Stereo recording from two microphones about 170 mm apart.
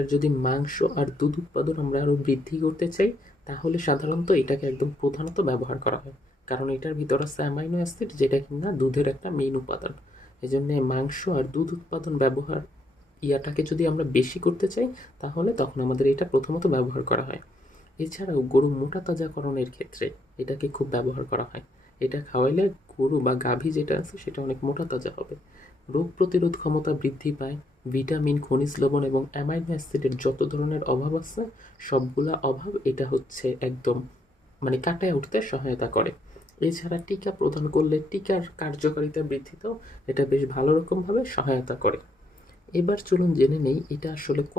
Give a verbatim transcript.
যদি মাংস আর দুধ উৎপাদন আমরা আরও বৃদ্ধি করতে চাই তাহলে সাধারণত এটাকে একদম প্রধানত ব্যবহার করা হয়, কারণ এটার ভিতর আছে অ্যামাইনো অ্যাসিড যেটা কিনা দুধের একটা মেইন উপাদান। এই জন্যে মাংস আর দুধ উৎপাদন ব্যবহার ইয়াটাকে যদি আমরা বেশি করতে চাই তাহলে তখন আমাদের এটা প্রথমত ব্যবহার করা হয়। এছাড়াও গরু মোটা তাজাকরণের ক্ষেত্রে এটাকে খুব ব্যবহার করা হয়। এটা খাওয়াইলে গরু বা গাভী যেটা আছে সেটা অনেক মোটা তাজা হবে, রোগ প্রতিরোধ ক্ষমতা বৃদ্ধি পায়, ভিটামিন, খনিজ লবণ এবং অ্যামাইনো অ্যাসিডের যত ধরনের অভাব আছে সবগুলা অভাব এটা হচ্ছে একদম মানে কাটায় উঠতে সহায়তা করে। এছাড়া টিকা প্রদান করলে টিকার কার্যকারিতা বৃদ্ধিতেও এটা বেশ ভালো রকমভাবে সহায়তা করে। এবার চলুন জেনে নেই এটা আসলে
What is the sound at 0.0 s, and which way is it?
Speech, 55° left (ahead or behind).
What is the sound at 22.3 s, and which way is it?
Speech, 50° left (ahead or behind).